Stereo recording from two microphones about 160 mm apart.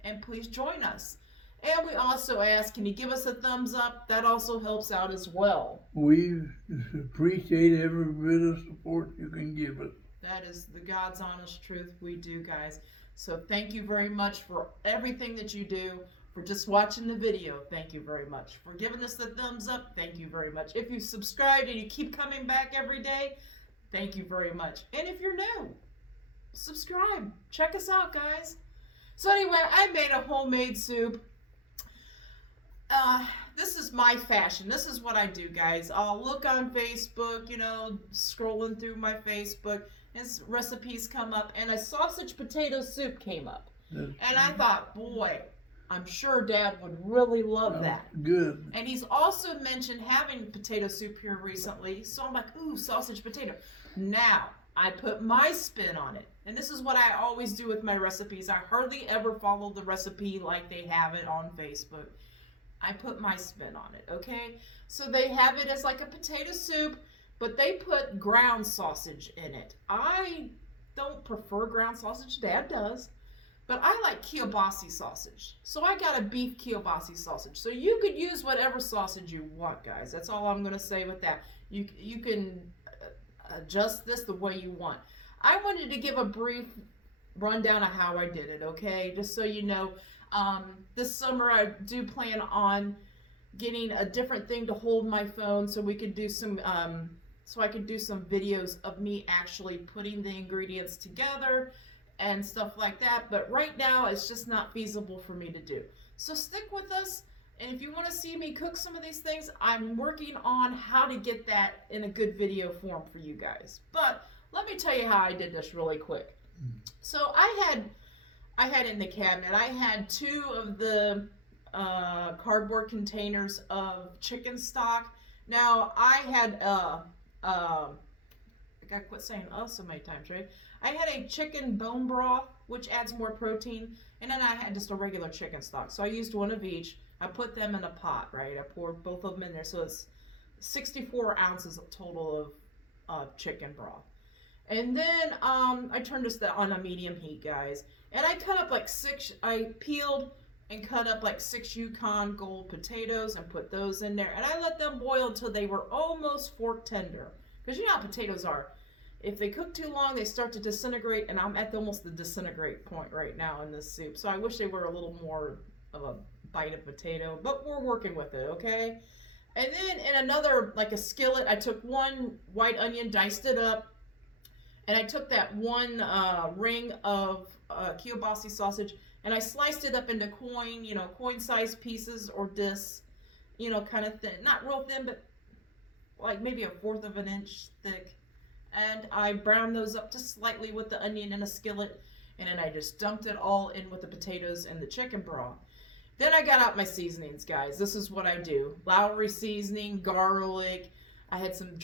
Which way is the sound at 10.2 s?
40° left (ahead or behind).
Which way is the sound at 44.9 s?
40° left (ahead or behind).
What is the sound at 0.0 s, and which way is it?
A woman's voice, 40° left (ahead or behind).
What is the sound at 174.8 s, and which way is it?
Speech, 40° left (ahead or behind).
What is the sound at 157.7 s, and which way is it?
Speech, 40° left (ahead or behind).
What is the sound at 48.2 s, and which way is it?
A woman's voice, 20° left (ahead or behind).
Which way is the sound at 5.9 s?
20° left (ahead or behind).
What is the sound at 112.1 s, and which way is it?
Speech, 40° left (ahead or behind).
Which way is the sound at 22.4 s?
40° left (ahead or behind).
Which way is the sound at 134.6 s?
40° left (ahead or behind).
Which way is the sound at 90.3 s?
40° left (ahead or behind).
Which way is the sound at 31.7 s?
40° left (ahead or behind).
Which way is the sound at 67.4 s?
40° left (ahead or behind).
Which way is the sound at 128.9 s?
40° left (ahead or behind).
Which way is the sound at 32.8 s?
40° left (ahead or behind).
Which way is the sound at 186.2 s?
40° left (ahead or behind).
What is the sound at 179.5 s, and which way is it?
Speech, 40° left (ahead or behind).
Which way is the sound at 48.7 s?
40° left (ahead or behind).